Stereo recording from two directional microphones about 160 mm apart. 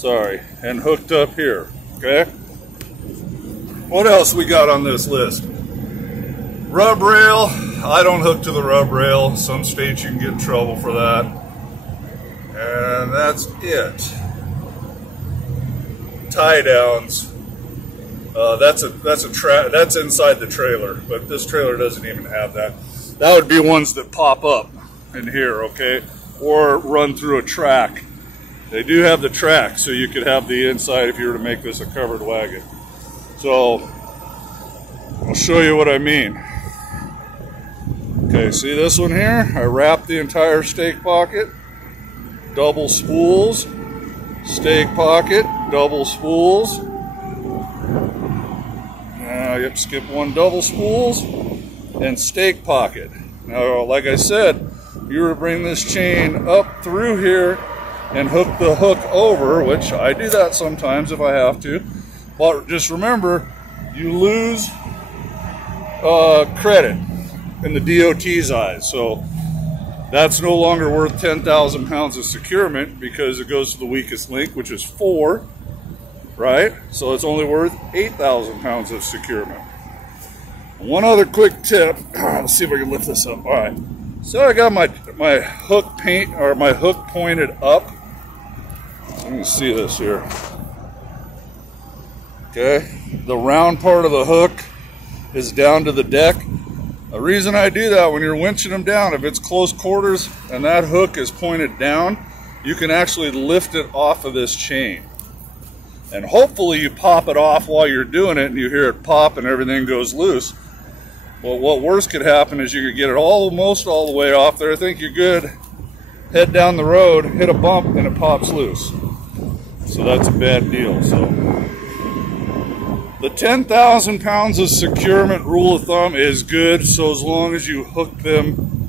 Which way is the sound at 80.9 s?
20° right (ahead or behind).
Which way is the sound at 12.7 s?
5° right (ahead or behind).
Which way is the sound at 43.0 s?
10° right (ahead or behind).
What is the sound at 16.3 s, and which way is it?
A man's voice, 10° right (ahead or behind).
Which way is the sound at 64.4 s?
15° right (ahead or behind).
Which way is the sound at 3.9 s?
15° right (ahead or behind).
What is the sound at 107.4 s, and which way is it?
Speech, 5° right (ahead or behind).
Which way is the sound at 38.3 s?
Centre (ahead or behind).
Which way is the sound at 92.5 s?
Centre (ahead or behind).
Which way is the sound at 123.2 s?
10° right (ahead or behind).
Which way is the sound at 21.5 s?
10° right (ahead or behind).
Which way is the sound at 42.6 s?
5° right (ahead or behind).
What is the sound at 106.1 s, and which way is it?
Speech, 5° right (ahead or behind).